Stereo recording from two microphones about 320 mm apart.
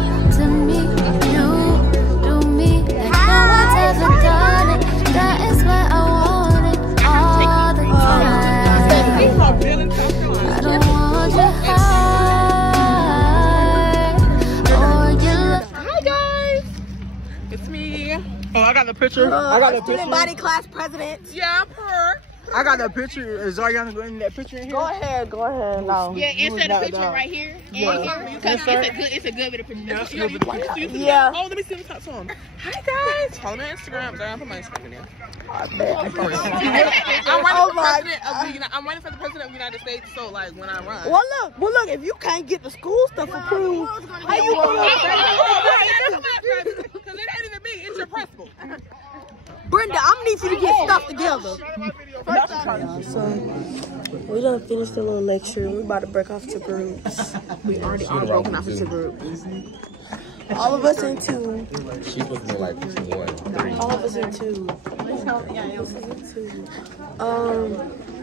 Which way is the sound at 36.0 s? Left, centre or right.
Centre.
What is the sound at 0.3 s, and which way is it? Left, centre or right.
Music, centre.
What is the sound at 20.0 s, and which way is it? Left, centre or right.
Speech, centre.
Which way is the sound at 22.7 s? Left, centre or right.
Centre.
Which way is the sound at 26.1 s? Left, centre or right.
Centre.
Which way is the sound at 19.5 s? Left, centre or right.
Centre.